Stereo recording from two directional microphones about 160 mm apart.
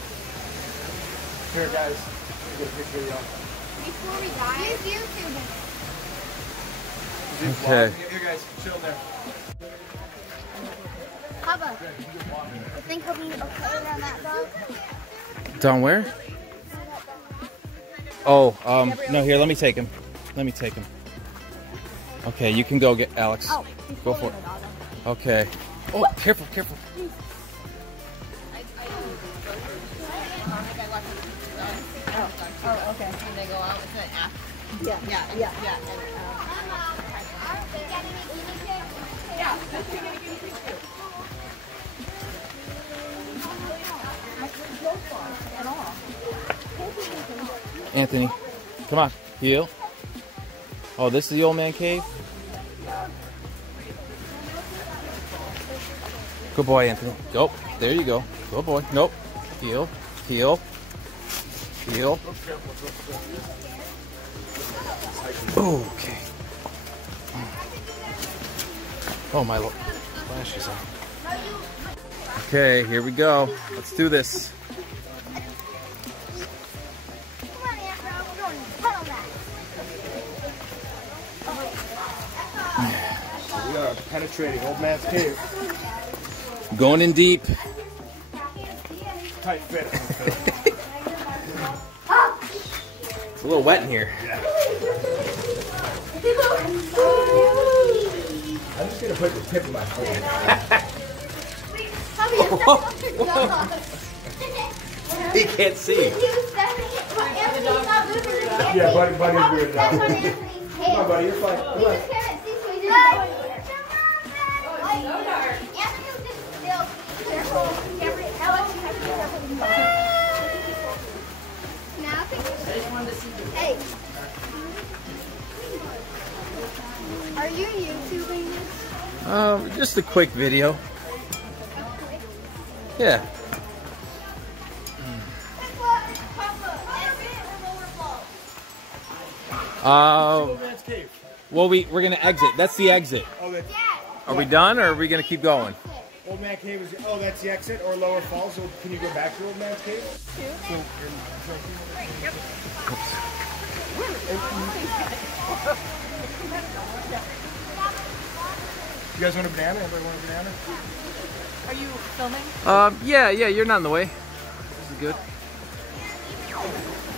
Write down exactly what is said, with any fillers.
Here, guys. Get a picture of y'all. Before we die, use YouTube. Okay. Here, guys. Chill there. Papa, you think he'll be okay on that dog? Down where? Oh, um, no, here, let me take him. Let me take him. Okay, you can go get Alex. Oh, go for it. Okay. Oh, careful, careful. Oh, oh, okay. And they go out with an app. Yeah, yeah, yeah, yeah. And, yeah, that's what you're going to get too. Anthony, come on, heel. Oh, this is the old man cave? Good boy, Anthony. Go. There you go. Good boy. Nope. Heel. Heel. Heel. Okay. Oh, my flash is on. Okay, here we go. Let's do this. We are penetrating old man's cave. Going in deep. Tight fit. It's a little wet in here. Yeah. I'm just gonna put the tip of my hand. He can't see. Yeah, buddy, buddy's weird now. Come on, buddy, you're fine. Come on. Hey. Are you YouTubing this? Um, just a quick video. Yeah. Uh, well, we we're gonna exit. That's the exit. Oh, that's, are we done, or are we gonna keep going? Old Man Cave is. Oh, that's the exit, or Lower Falls. So can you go back to Old Man's Cave? Two. Cool. Yep. You guys want a banana? Everybody want a banana? Are you filming? Um. Yeah. Yeah. You're not in the way. This is good.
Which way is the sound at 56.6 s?
15° right (ahead or behind).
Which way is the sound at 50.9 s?
30° right (ahead or behind).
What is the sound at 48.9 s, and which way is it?
Speech, 30° right (ahead or behind).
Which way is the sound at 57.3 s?
25° right (ahead or behind).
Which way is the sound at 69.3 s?
35° right (ahead or behind).